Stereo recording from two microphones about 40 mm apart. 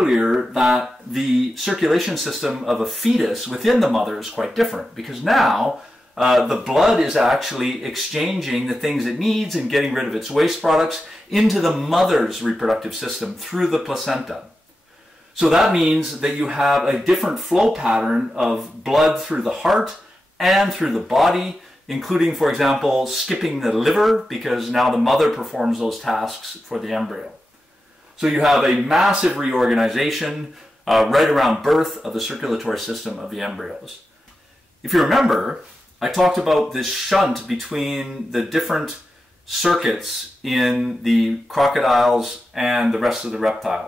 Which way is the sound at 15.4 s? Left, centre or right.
Centre.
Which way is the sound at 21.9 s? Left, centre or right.
Centre.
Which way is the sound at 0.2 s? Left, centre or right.
Centre.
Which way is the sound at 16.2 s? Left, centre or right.
Centre.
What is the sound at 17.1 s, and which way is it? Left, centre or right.
Speech, centre.